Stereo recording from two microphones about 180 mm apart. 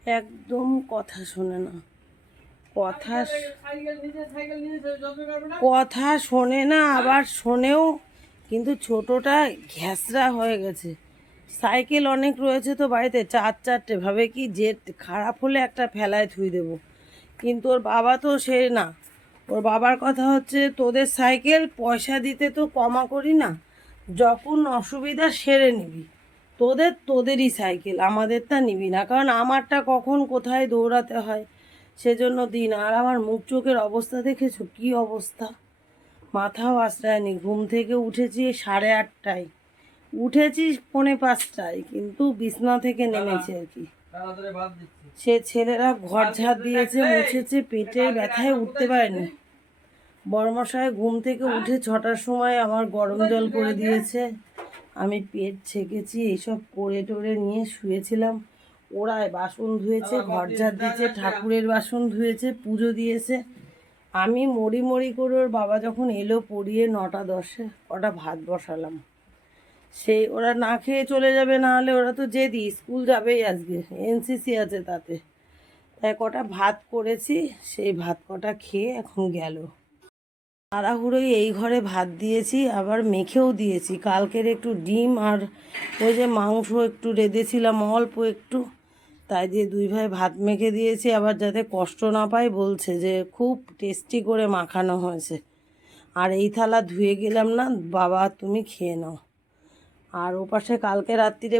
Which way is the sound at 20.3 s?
Centre (ahead or behind).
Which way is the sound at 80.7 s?
Centre (ahead or behind).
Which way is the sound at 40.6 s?
5° right (ahead or behind).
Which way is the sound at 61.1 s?
10° right (ahead or behind).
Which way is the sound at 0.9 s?
Centre (ahead or behind).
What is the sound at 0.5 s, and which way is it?
Speech, 25° left (ahead or behind).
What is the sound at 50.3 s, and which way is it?
Speech, centre (ahead or behind).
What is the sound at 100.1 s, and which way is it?
Speech, 10° left (ahead or behind).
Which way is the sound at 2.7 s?
5° left (ahead or behind).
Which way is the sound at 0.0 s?
Centre (ahead or behind).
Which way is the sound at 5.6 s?
Centre (ahead or behind).